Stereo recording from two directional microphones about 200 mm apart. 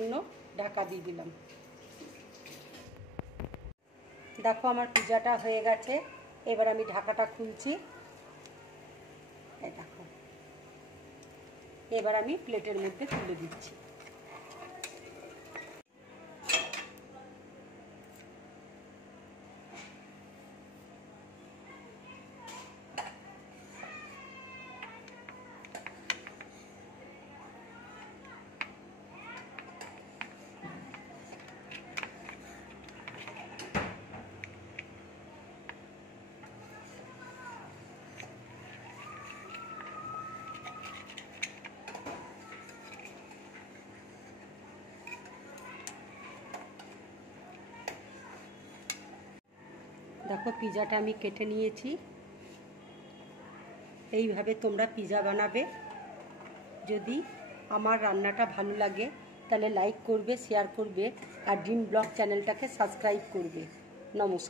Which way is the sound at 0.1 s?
30° right (ahead or behind).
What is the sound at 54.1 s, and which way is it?
Speech, 40° right (ahead or behind).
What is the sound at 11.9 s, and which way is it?
Speech, 30° right (ahead or behind).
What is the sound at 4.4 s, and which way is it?
Speech, 15° right (ahead or behind).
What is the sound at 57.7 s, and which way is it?
A woman's voice, 40° right (ahead or behind).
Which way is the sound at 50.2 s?
25° right (ahead or behind).